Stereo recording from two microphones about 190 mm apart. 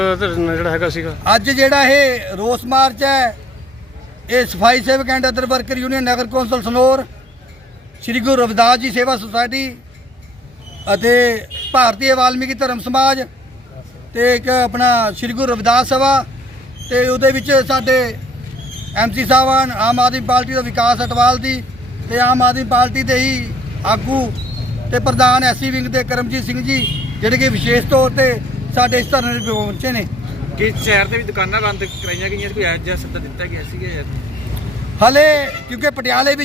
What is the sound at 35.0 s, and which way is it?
Speech, 10° right (ahead or behind).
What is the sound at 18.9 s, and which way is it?
Speech, 10° right (ahead or behind).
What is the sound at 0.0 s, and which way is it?
A man's voice, centre (ahead or behind).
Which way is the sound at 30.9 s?
75° right (ahead or behind).